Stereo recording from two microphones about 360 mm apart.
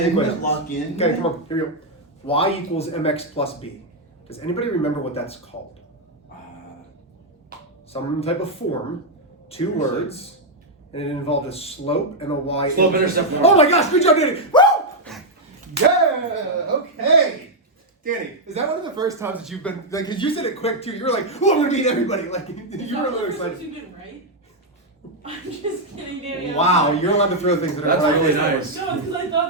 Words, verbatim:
Lock in. Okay, come on. Here we go. Y equals mx plus b. Does anybody remember what that's called? Uh, Some type of form, two words, and it involved a slope and a y. Slope intercept. Oh my gosh! Good job, Danny. Woo! Yeah. Okay. Danny, is that one of the first times that you've been like? Cause you said it quick too. You were like, "Oh, I'm gonna beat everybody!" Like you were a little excited. You've been right. I'm just kidding, Danny. Wow, you're allowed to throw things that are. That's really nice. No, because I thought.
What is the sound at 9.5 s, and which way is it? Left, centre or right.
Speech, centre.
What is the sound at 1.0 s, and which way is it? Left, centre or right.
Speech, centre.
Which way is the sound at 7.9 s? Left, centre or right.
Centre.